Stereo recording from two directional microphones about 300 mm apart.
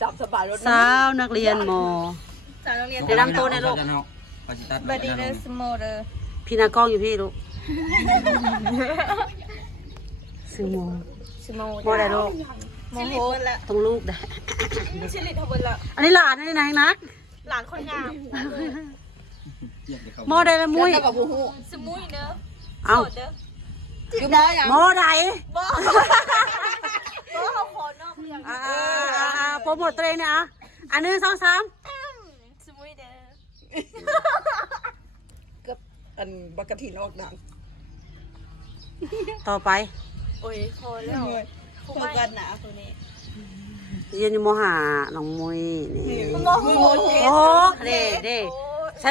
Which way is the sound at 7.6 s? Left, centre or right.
Right.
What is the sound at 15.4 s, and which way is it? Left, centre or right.
Speech, centre.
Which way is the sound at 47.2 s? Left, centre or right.
Centre.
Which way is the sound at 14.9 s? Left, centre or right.
Right.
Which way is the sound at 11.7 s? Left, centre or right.
Centre.